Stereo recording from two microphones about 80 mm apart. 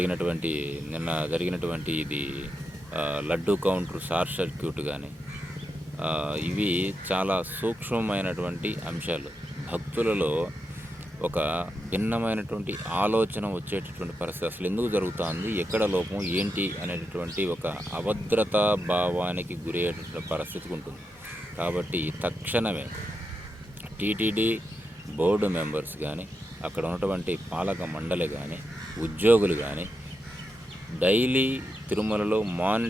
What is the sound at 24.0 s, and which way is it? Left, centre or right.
Speech, right.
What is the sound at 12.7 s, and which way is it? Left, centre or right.
Speech, right.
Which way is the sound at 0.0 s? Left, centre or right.
Centre.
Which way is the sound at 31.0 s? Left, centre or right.
Right.